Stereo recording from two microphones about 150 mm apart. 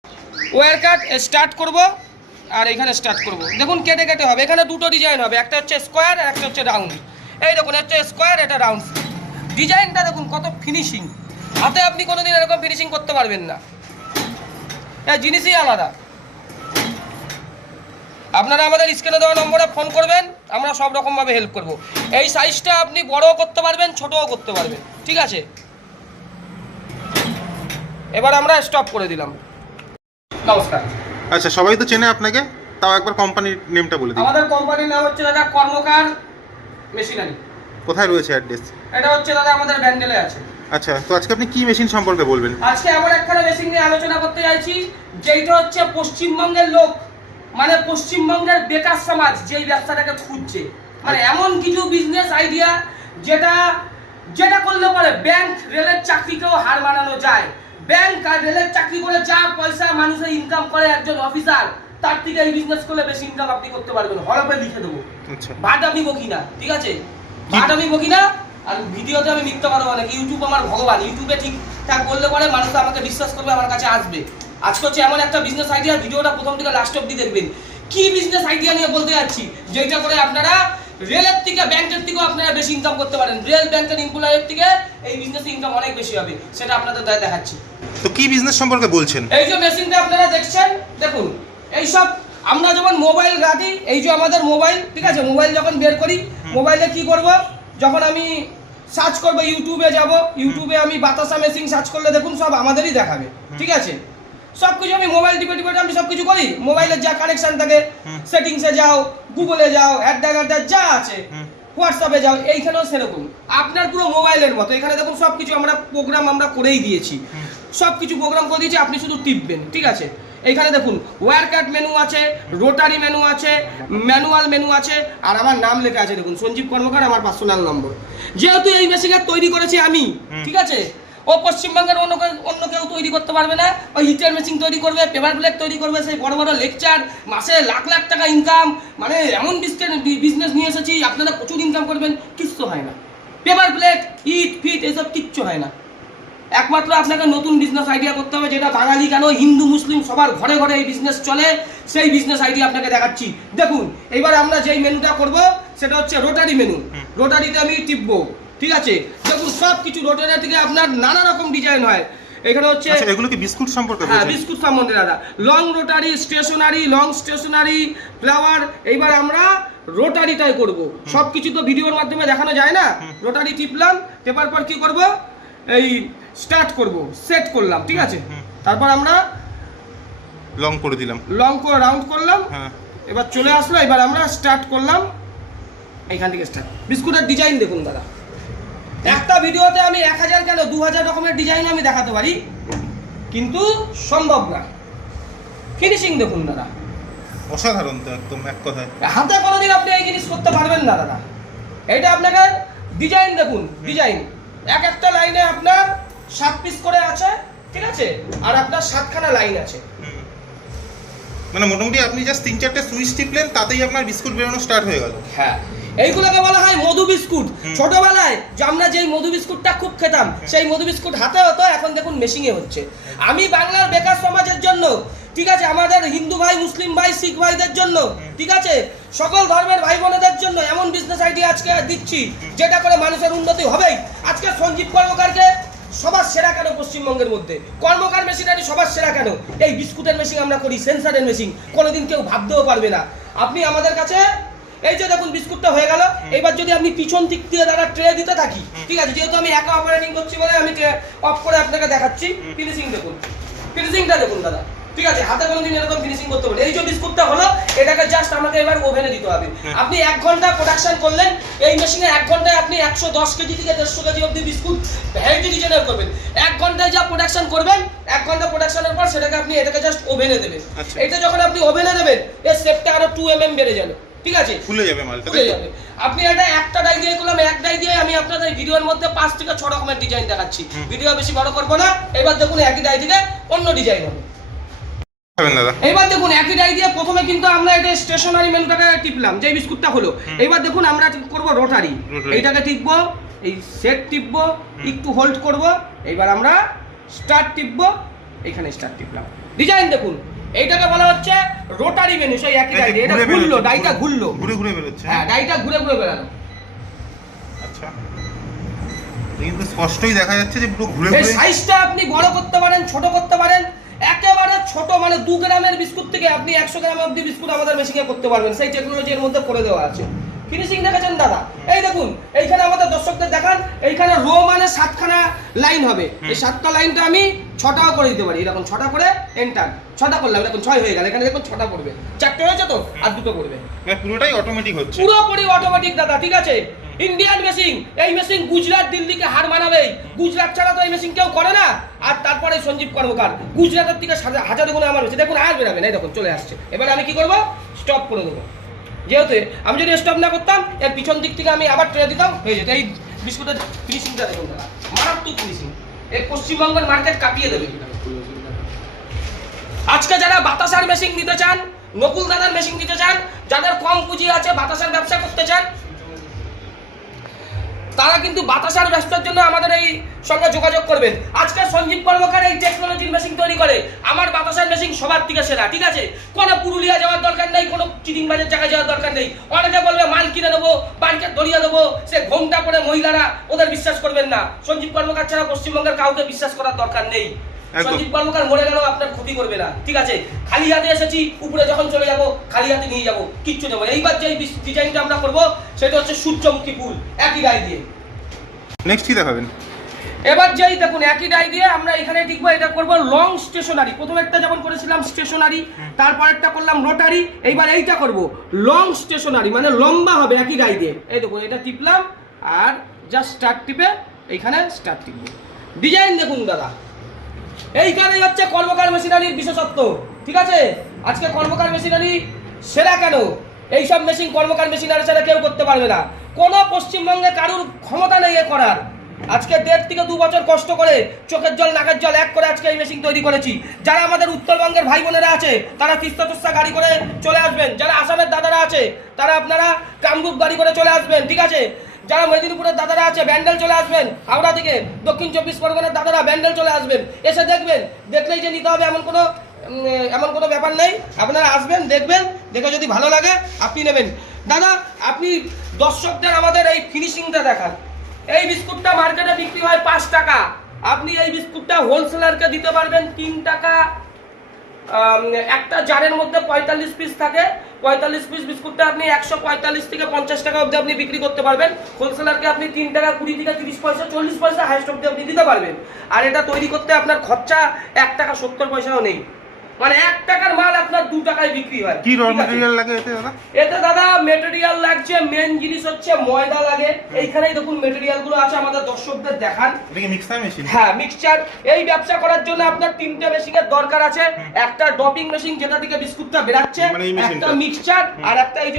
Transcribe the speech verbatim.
Wire কাট start করব আর এখানে start করব। দেখুন কেটে কেটে হবে, এখানে দুটো ডিজাইন হবে, একটা হচ্ছে স্কোয়ার আর একটা হচ্ছে রাউন্ড। এই দেখুন হচ্ছে স্কোয়ার, এটা রাউন্ড। ডিজাইনটা দেখুন কত ফিনিশিং, হাতে আপনি কোনোদিন এরকম ফিনিশিং করতে পারবেন না, এই জিনিসই আলাদা। আপনারা আমাদের স্ক্রিনে দেওয়া নম্বরে ফোন করবেন, আমরা সব রকমভাবে হেল্প করব। এই সাইজটা আপনি বড়ও করতে পারবেন, ছোটও করতে পারবেন, ঠিক আছে। এবার আমরা স্টপ করে দিলাম। নমস্কার। আচ্ছা, সবাই তো চেনে আপনাকে, তাও একবার কোম্পানির নেমটা বলে দিন। আমাদের কোম্পানির নাম হচ্ছে দাদা কর্মকার মেশিনারি। কোথায় রয়েছে অ্যাড্রেস? এটা হচ্ছে দাদা আমাদের ব্যান্ডেলে আছে। আচ্ছা, তো আজকে আপনি কি মেশিন সম্পর্কে বলবেন? আজকে এমন একখানা মেশিন নিয়ে আলোচনা করতে চাইছি যেটা হচ্ছে পশ্চিমবঙ্গের লোক, মানে পশ্চিমবঙ্গের বেকার সমাজ যেই ব্যবসাটাকে খুঁজছে, মানে এমন কিছু বিজনেস আইডিয়া যেটা যেটা করলে পরে ব্যাংক রেলের চাকরিকেও হার মানানো যায়। ব্যাংক আর রেলের চাকরি করে যা পয়সা মানুষের ইনকাম করে একজন অফিসার, তার থেকে এই বিজনেস করলে বেশি ইনকাম আপনি করতে পারবেন। হলপে লিখে দেবো, ভাট আমি বকি না, ঠিক আছে, ভাট আমি বকি না। আর ভিডিওতে আমি মিথ্যা কথা বলি না, ইউটিউব আমার ভগবান, ইউটিউবে ঠিকঠাক বললে পরে মানুষ আমাকে বিশ্বাস করবে, আমার কাছে আসবে। আজকে হচ্ছে এমন একটা বিজনেস আইডিয়া, ভিডিওটা প্রথম থেকে লাস্ট অবধি দেখবেন। কি বিজনেস আইডিয়া নিয়ে বলতে যাচ্ছি, যেটা করে আপনারা রেলের থেকে ব্যাংকের থেকেও আপনারা বেশি ইনকাম করতে পারেন। রেল ব্যাংকের এমপ্লয়ের থেকে এই বিজনেস ইনকাম অনেক বেশি হবে, সেটা আপনাদের দেখাচ্ছি। তো কি বিজনেস সম্পর্কে বলছেন? এই যে মেশিনটা আপনারা দেখছেন, দেখুন এইসব আমরা যখন মোবাইল রাখি, এই যে আমাদের মোবাইল, ঠিক আছে, মোবাইল যখন বের করি, মোবাইলে কি করব, যখন আমি সার্চ করব, ইউটিউবে যাব, ইউটিউবে আমি বাতাসা মেশিন সার্চ করলে দেখুন সব আমাদেরই দেখাবে, ঠিক আছে। সব কিছু আমি মোবাইল টিপে টিপে আমি সব কিছু করি, মোবাইলের যা কানেকশন থাকে, সেটিংসে যাও, গুগলে যাও, অ্যাড্ডা গাড্ডা যা আছে, হোয়াটসঅ্যাপে যাও, এইখানেও সেরকম আপনার পুরো মোবাইলের মতো। এখানে দেখুন সব কিছু আমরা প্রোগ্রাম আমরা করেই দিয়েছি, সব কিছু প্রোগ্রাম করে দিয়েছি, আপনি শুধু টিপবেন, ঠিক আছে। এইখানে দেখুন ওয়্যার কাট মেনু আছে, রোটারি মেনু আছে, ম্যানুয়াল মেনু আছে, আর আমার নাম লেখা আছে দেখুন সঞ্জীব কর্মকার, আমার পার্সোনাল নম্বর। যেহেতু এই মেশিন তৈরি করেছি আমি, ঠিক আছে, ও পশ্চিমবঙ্গের অন্য অন্য কেউ তৈরি করতে পারবে না। ওই হিটার মেশিন তৈরি করবে, পেপার প্লেট তৈরি করবে, সেই বড় বড় লেকচার, মাসে লাখ লাখ টাকা ইনকাম, মানে এমন বিজনেস নিয়ে এসেছি আপনারা প্রচুর ইনকাম করবেন, কিচ্ছু হয় না। পেপার প্লেট, ইট ফিট এসব কিচ্ছু হয় না। একমাত্র আপনাকে নতুন বিজনেস আইডিয়া করতে হবে, যেটা বাঙালি কেন হিন্দু মুসলিম সবার ঘরে ঘরে এই বিজনেস চলে, সেই বিজনেস আইডিয়া আপনাকে দেখাচ্ছি। দেখুন এইবার আমরা যেই মেনুটা করব সেটা হচ্ছে রোটারি মেনু। রোটারিতে আমি টিপবো, ঠিক আছে। দেখুন সব কিছু রোটারি থেকে আপনার নানা রকম ডিজাইন হয়। এখানে হচ্ছে এগুলো কি বিস্কুট সম্পর্কে? হ্যাঁ, বিস্কুট সম্বন্ধে দাদা। Long rotary, stationery, long stationery, flower. এইবার আমরা রোটারিটাই করব। সব কিছু তো ভিডিওর মাধ্যমে দেখানো যায় না। রোটারি টিপলাম, টেপার পর কি করব, এই স্টার্ট করব, সেট করলাম, ঠিক আছে। তারপর আমরা লং করে দিলাম, লং করে রাউন্ড করলাম, এবার চলে আসলো। এবার আমরা স্টার্ট করলাম, এইখান থেকে স্টার্ট। বিস্কুটের ডিজাইন দেখুন দাদা, একটা ভিডিওতে আমি এক হাজার কেন দু হাজার রকমের ডিজাইন আমি দেখাতে পারি, কিন্তু সম্ভব না। ফিনিশিং দেখুন দাদা, অসাধারণ তো একদম, এক কথায় হাতে কোনোদিন আপনি এই জিনিস করতে পারবেন না দাদা। এইটা আপনাকে ডিজাইন দেখুন, ডিজাইন এক একটা লাইনে আপনার সাত পিস করে আছে, ঠিক আছে, আর আপনার সাতখানা লাইন আছে। মানে মোটামুটি আপনি জাস্ট তিন চারটে সুইচ টিপলেন, তাতেই আপনার বিস্কুট বেরোনো স্টার্ট হয়ে গেল। হ্যাঁ, এইগুলোকে বলা হয় মধু বিস্কুট। ছোটবেলায় যে আমরা যেই মধু বিস্কুটটা খুব খেতাম, সেই মধু বিস্কুট হাতে হতো, এখন দেখুন মেশিনে হচ্ছে। আমি বাংলার বেকার সমাজের জন্য, ঠিক আছে, আমাদের হিন্দু ভাই, মুসলিম ভাই, শিখ ভাইদের জন্য, ঠিক আছে, সকল ধর্মের ভাই বোনেদের জন্য এমন বিজনেস আইডিয়া আজকে দিচ্ছি যেটা করে মানুষের উন্নতি হবেই। আজকে সঞ্জীব কর্মকারকে সবার সেরা কেন পশ্চিমবঙ্গের মধ্যে? কর্মকার মেশিনারি সবার সেরা কেন? এই বিস্কুটের মেশিন আমরা করি, সেন্সারের মেশিন, কোনোদিন কেউ ভাবতেও পারবে না। আপনি আমাদের কাছে এই যে দেখুন বিস্কুটটা হয়ে গেল। এইবার যদি আমি পিছন দিক দিয়ে দাদা ট্রে দিতে থাকি, ঠিক আছে, যেহেতু আমি একা অপারেটিং করছি বলে আমি অফ করে আপনাকে দেখাচ্ছি। ফিনিশিং দেখুন, ফিনিশিংটা দেখুন দাদা, ঠিক আছে, হাতে কোনদিন এরকম ফিনিশিং করতে হবে। এই যে বিস্কুটটা হলো, এটাকে জাস্ট আমাকে এবার ওভেনে দিতে হবে। আপনি এক ঘন্টা প্রোডাকশন করলেন, এই মেশিনে এক ঘন্টায় আপনি একশো দশ কেজি থেকে দেড়শো কেজি অবধি বিস্কুট ভ্যারাইটি ডিজাইনের করবেন। এক ঘন্টায় যা প্রোডাকশন করবেন, এক ঘন্টা প্রোডাকশনের পর সেটাকে আপনি এটাকে জাস্ট ওভেনে দেবেন। এটা যখন আপনি ওভেনে দেবেন, এর শেপটা আরো টু এম এম বেড়ে যাবে, ঠিক আছে, ফুলে যাবে মালটা, ফুলে যাবে। আপনি এটা একটা ডাই দিয়ে করলাম, এক ডাই দিয়ে আমি আপনাদের ভিডিওর মধ্যে পাঁচ থেকে ছ রকমের ডিজাইন দেখাচ্ছি, ভিডিও বেশি বড় করবো না। এবার দেখুন একই ডাই থেকে অন্য ডিজাইন হবে। এবার দেখুন একই ডাই দিয়ে প্রথমে কিন্তু আমরা এটা স্টেশনারি মেনুটাকে টিপলাম, যে বিস্কুটটা হলো। এবার দেখুন আমরা করব রোটারি, এইটাকে টিপবো, এই সেট টিপবো, একটু হোল্ড করব, এইবার আমরা স্টার্ট টিপবো, এখানে স্টার্ট টিপলাম। ডিজাইন দেখুন, এইটাকে বলা হচ্ছে রোটারি মেনু। সেই একই ডাই দিয়ে এটা ঘুরলো, ডাইটা ঘুরলো, ঘুরে ঘুরে বের হচ্ছে। হ্যাঁ, ডাইটা ঘুরে ঘুরে বেরালো। আচ্ছা, কিন্তু স্পষ্টই দেখা যাচ্ছে যে পুরো ঘুরে ঘুরে। এই সাইজটা আপনি বড় করতে পারেন, ছোট করতে পারেন। একেবারে ছোট মানে দু গ্রামের বিস্কুট থেকে আপনি একশো গ্রাম অবধি বিস্কুট আমাদের মেশিনে করতে পারবেন, সেই টেকনোলজির মধ্যে করে দেওয়া আছে। ফিনিশিং দেখেছেন দাদা, এই দেখুন এইখানে আমাদের দর্শকদের দেখান, এইখানে রো মানে সাতখানা লাইন হবে। এই সাতটা লাইনটা আমি ছটাও করে দিতে পারি, এরকম ছটা করে এন্টার, ছটা করলাম, এখন ছয় হয়ে গেল। এখানে দেখুন ছটা পড়বে, চারটে হয়েছে তো, আর দুটো পড়বে, পুরোটাই অটোমেটিক হচ্ছে, পুরোপুরি অটোমেটিক দাদা, ঠিক আছে। ইন্ডিয়ান মেশিন, এই মেশিন গুজরাট দিল্লিকে হার মানাবে। গুজরাট ছাড়া তো এই মেশিন কেউ করে না। আর তারপরে সঞ্জীব কর্মকার গুজরাটের থেকে হাজার গুণে আমার হচ্ছে। দেখুন আর বেরাবে না, দেখুন চলে আসছে। এবারে আমি কি করব, স্টপ করে দেবো। যেহেতু আমি যদি স্টপ না করতাম, এর পিছন দিক থেকে আমি আবার ট্রে দিতাম, হয়ে যেত। এই বিস্কুটের ফিনিশিংটা দেখুন দাদা, মারাত্মক ফিনিশিং, এই পশ্চিমবঙ্গের মার্কেট কাঁপিয়ে দেবে। আজকে যারা বাতাসার মেশিন নিতে চান, নকুল দাদার মেশিন নিতে চান, যাদের কম পুঁজি আছে, বাতাসার ব্যবসা করতে চান, তারা কিন্তু বাতাসার ব্যবসার জন্য আমাদের এই সঙ্গে যোগাযোগ করবেন। আজকে সঞ্জীব কর্মকার এই টেকনোলজির মেশিন তৈরি করে, আমার বাতাসার মেশিন সবার থেকে সেরা, ঠিক আছে। কোনো পুরুলিয়া যাওয়ার দরকার নেই, কোনো চিটিংবাজের জায়গায় যাওয়ার দরকার নেই। অনেকে বলবে মাল কিনে নেবো, বাড়িতে দড়িয়ে দেবো, সে ঘোমটা পরে মহিলারা, ওদের বিশ্বাস করবেন না। সঞ্জীব কর্মকার ছাড়া পশ্চিমবঙ্গের কাউকে বিশ্বাস করার দরকার নেই। সঞ্জীব কর্মকার মরে গেলেও আপনার ক্ষতি করবে না, ঠিক আছে। খালি হাতে এসেছি, উপরে যখন চলে যাবো খালি হাতে নিয়ে যাবো, কিচ্ছু দেবো। এইবার যে ডিজাইনটা আমরা করবো সেটা হচ্ছে সূর্যমুখী ফুল, একই গায়ে দিয়ে। নেক্সট কি দেখাবেন? এবার যেই দেখুন একই ডাই দিয়ে আমরা এখানে লিখবো, এটা করব লং স্টেশনারি। প্রথম একটা যেমন করেছিলাম স্টেশনারি, তারপর একটা করলাম রোটারি, এইবার এইটা করব লং স্টেশনারি, মানে লম্বা হবে একই ডাই দিয়ে। এই দেখুন এটা টিপলাম, আর জাস্ট স্টার্ট টিপে এইখানে স্টার্ট টিপব। ডিজাইন দেখুন দাদা, এইখানেই হচ্ছে কর্মকার মেশিনারির বিশেষত্ব, ঠিক আছে। আজকে কর্মকার মেশিনারি সেরা কেন? এইসব মেশিন কর্মকার মেশিনারি ছাড়া কেউ করতে পারবে না। কোনো পশ্চিমবঙ্গে কারুর ক্ষমতা নেই এ করার। আজকে দেড় থেকে দু বছর কষ্ট করে চোখের জল নাকের জল এক করে আজকে এই মেশিন তৈরি করেছি। যারা আমাদের উত্তরবঙ্গের ভাই বোনেরা আছে তারা তিস্তা তুস্তা গাড়ি করে চলে আসবেন। যারা আসামের দাদারা আছে তারা আপনারা কামরূপ গাড়ি করে চলে আসবেন, ঠিক আছে। যারা মেদিনীপুরের দাদারা আছে ব্যান্ডেল চলে আসবেন, হাওড়া থেকে দক্ষিণ চব্বিশ পরগনার দাদারা ব্যান্ডেল চলে আসবেন। এসে দেখবেন, দেখলেই যে নিতে হবে এমন কোনো এমন কোনো ব্যাপার নেই। আপনারা আসবেন, দেখবেন, দেখে যদি ভালো লাগে আপনি নেবেন। দাদা আপনি দর্শকদের আমাদের এই ফিনিশিংটা দেখান। এই বিস্কুটটা মার্কেটে বিক্রি হয় পাঁচ টাকা, আপনি এই বিস্কুটটা হোলসেলারকে দিতে পারবেন তিন টাকা। একটা জারের মধ্যে পঁয়তাল্লিশ পিস থাকে, পঁয়তাল্লিশ পিস বিস্কুটটা আপনি একশো পঁয়তাল্লিশ থেকে পঞ্চাশ টাকা অবধি আপনি বিক্রি করতে পারবেন। হোলসেলারকে আপনি তিন টাকা কুড়ি থেকে তিরিশ পয়সা চল্লিশ পয়সা হাইস্ট অবধি আপনি দিতে পারবেন। আর এটা তৈরি করতে আপনার খরচা এক টাকা সত্তর পয়সাও নেই, মানে এক টাকার মাল আপনার দু টাকায় বিক্রি হয়। কি র ম্যাটেরিয়াল লাগে এতে দাদা? এতে দাদা ম্যাটেরিয়াল লাগছে, মেন জিনিস হচ্ছে ময়দা লাগে। এইখানেই দেখুন ম্যাটেরিয়াল গুলো আছে, আমাদের দর্শকদের দেখান। এটা কি মিক্সার মেশিন? হ্যাঁ মিক্সচার। এই ব্যবসা করার জন্য আপনার তিনটে মেশিনের দরকার আছে। একটা ডপিং মেশিন যেটা থেকে বিস্কুটটা বেরাচ্ছে, একটা মিক্সচার, আর একটা এই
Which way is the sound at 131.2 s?
5° left (ahead or behind).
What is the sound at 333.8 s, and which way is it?
A man's voice, 10° left (ahead or behind).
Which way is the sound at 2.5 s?
80° left.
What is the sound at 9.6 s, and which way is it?
Speech, 35° left (ahead or behind).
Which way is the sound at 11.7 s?
40° left (ahead or behind).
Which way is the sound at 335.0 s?
35° right (ahead or behind).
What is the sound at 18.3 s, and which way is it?
A man's voice, 50° left (ahead or behind).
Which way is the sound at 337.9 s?
35° right (ahead or behind).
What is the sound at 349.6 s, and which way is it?
A man's voice, 35° right (ahead or behind).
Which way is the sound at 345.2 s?
35° right (ahead or behind).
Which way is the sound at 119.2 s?
90° right.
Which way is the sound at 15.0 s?
25° left (ahead or behind).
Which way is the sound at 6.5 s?
50° left (ahead or behind).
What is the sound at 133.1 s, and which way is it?
Speech, centre (ahead or behind).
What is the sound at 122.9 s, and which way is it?
A man's voice, 90° right.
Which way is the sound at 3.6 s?
90° left.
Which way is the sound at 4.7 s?
45° left (ahead or behind).